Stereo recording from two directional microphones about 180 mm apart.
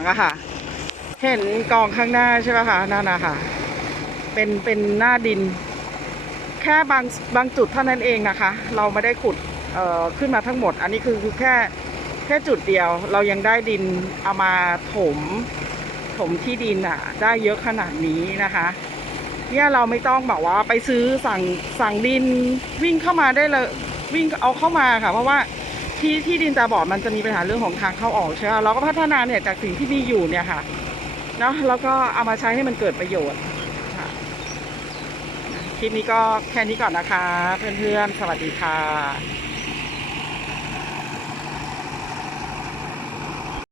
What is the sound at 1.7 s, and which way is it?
Speech, 10° right (ahead or behind).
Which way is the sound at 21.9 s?
Centre (ahead or behind).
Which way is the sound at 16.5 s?
5° right (ahead or behind).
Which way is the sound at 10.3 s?
10° right (ahead or behind).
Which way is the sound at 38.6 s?
Centre (ahead or behind).